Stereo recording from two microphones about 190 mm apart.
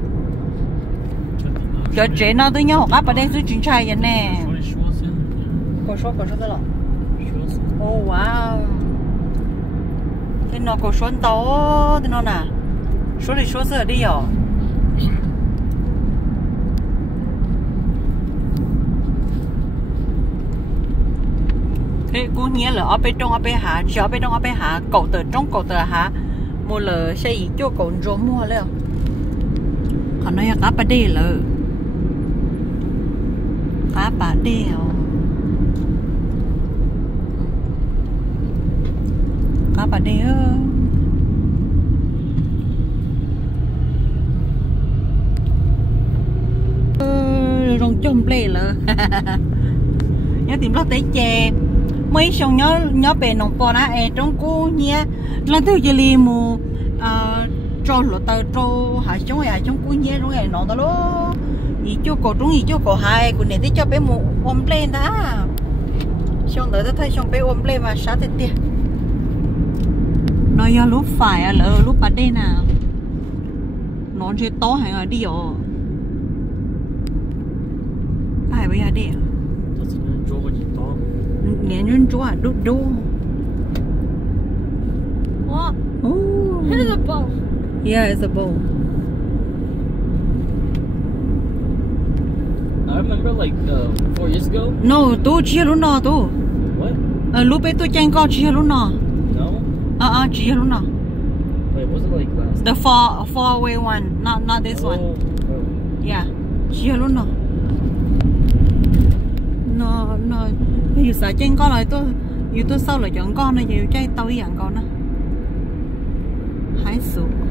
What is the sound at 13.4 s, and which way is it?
Speech, 10° left (ahead or behind).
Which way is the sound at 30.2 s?
5° right (ahead or behind).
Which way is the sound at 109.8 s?
10° right (ahead or behind).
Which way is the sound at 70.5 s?
10° right (ahead or behind).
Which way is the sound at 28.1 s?
20° right (ahead or behind).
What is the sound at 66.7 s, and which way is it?
Speech, centre (ahead or behind).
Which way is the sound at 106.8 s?
Centre (ahead or behind).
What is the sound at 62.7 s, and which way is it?
Speech, 5° left (ahead or behind).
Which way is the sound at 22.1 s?
Centre (ahead or behind).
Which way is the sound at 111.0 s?
Centre (ahead or behind).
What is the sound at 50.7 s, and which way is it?
Speech, 5° left (ahead or behind).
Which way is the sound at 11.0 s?
5° left (ahead or behind).